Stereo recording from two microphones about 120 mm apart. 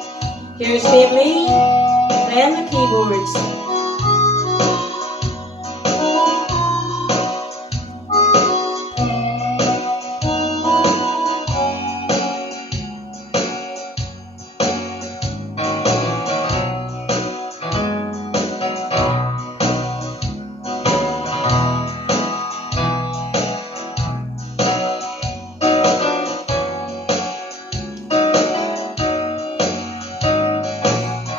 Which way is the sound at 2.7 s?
55° left (ahead or behind).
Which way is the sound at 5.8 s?
60° left (ahead or behind).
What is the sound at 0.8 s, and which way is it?
Music, 55° left (ahead or behind).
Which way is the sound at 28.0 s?
55° left (ahead or behind).